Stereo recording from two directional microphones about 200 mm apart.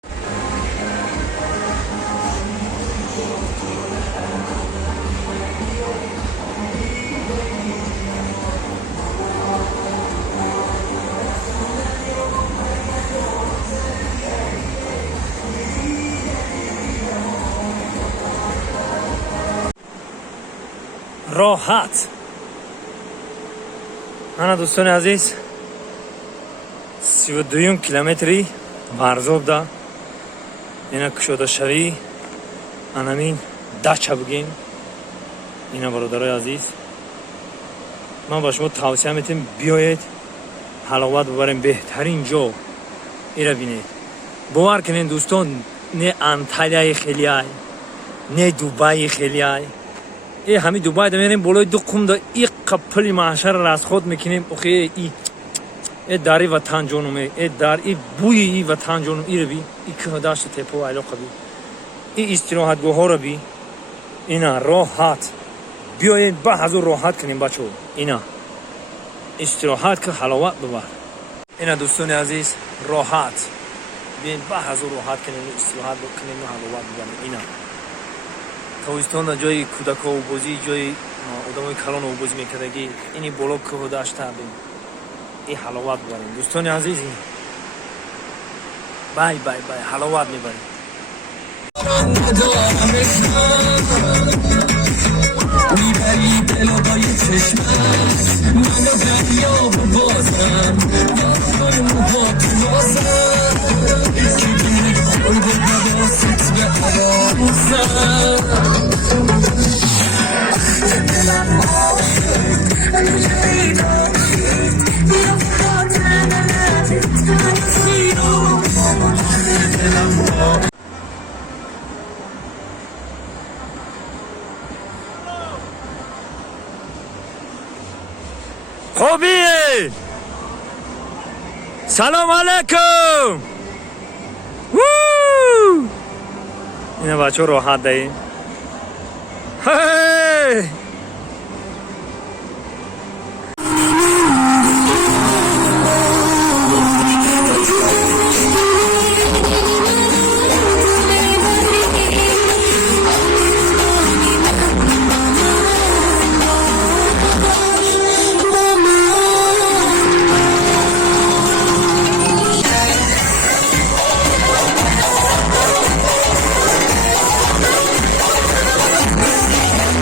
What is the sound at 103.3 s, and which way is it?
Music, 30° left (ahead or behind).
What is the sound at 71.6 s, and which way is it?
Speech, centre (ahead or behind).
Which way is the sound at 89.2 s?
5° right (ahead or behind).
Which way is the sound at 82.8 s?
Centre (ahead or behind).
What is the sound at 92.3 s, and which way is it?
Music, 20° left (ahead or behind).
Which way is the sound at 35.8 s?
5° left (ahead or behind).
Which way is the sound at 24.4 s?
10° left (ahead or behind).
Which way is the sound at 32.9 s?
Centre (ahead or behind).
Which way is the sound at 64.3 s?
5° left (ahead or behind).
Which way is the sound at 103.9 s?
50° left (ahead or behind).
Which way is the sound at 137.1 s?
5° left (ahead or behind).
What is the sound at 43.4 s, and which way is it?
Speech, 5° left (ahead or behind).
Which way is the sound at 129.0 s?
5° right (ahead or behind).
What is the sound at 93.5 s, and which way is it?
Music, 60° left (ahead or behind).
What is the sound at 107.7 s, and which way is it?
Music, 30° left (ahead or behind).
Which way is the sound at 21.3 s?
30° left (ahead or behind).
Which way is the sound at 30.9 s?
Centre (ahead or behind).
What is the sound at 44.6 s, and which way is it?
Speech, 5° left (ahead or behind).